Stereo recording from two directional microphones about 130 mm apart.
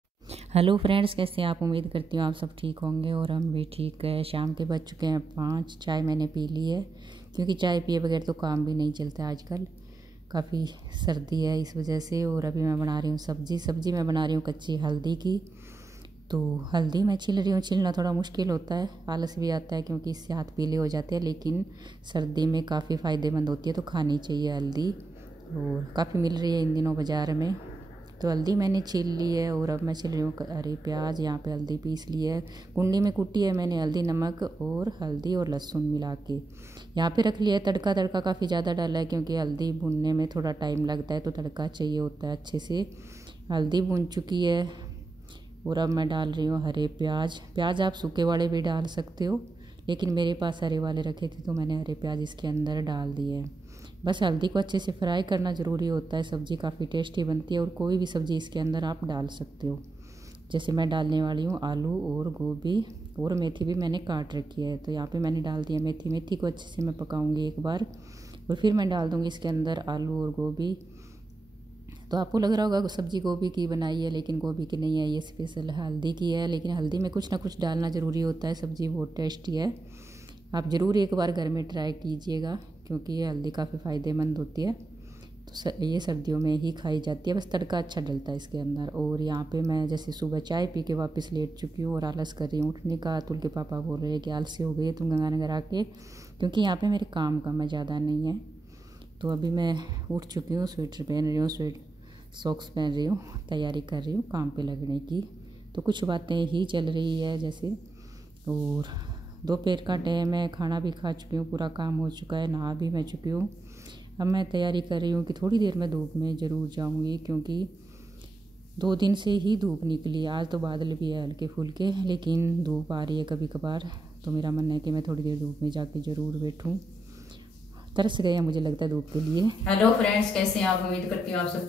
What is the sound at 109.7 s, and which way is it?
Speech, 35° right (ahead or behind).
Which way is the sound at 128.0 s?
35° right (ahead or behind).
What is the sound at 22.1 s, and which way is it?
Speech, 35° right (ahead or behind).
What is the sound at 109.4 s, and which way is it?
A woman's voice, 30° right (ahead or behind).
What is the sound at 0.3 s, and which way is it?
A woman's voice, 50° right (ahead or behind).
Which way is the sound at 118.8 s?
35° right (ahead or behind).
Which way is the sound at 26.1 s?
30° right (ahead or behind).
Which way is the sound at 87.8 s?
35° right (ahead or behind).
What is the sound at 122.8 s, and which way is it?
Speech, 35° right (ahead or behind).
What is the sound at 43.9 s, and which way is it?
A woman's voice, 30° right (ahead or behind).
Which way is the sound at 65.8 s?
30° right (ahead or behind).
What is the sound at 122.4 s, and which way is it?
Speech, 20° right (ahead or behind).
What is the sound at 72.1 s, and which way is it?
Speech, 30° right (ahead or behind).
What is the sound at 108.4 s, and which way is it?
Speech, 10° right (ahead or behind).